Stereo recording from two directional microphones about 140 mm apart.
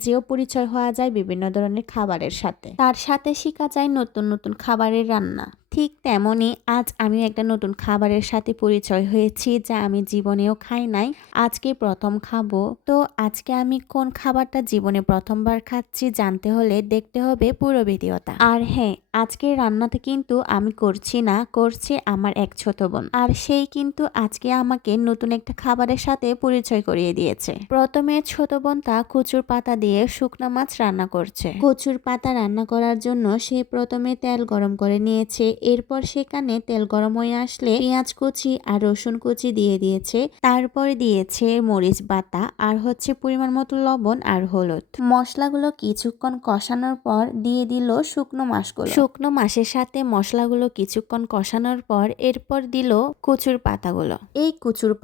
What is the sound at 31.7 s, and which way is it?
Speech, 30° left (ahead or behind).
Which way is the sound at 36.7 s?
35° left (ahead or behind).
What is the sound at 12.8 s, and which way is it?
A woman's voice, 80° left.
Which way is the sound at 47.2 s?
25° left (ahead or behind).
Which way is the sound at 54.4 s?
25° left (ahead or behind).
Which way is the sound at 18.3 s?
45° left (ahead or behind).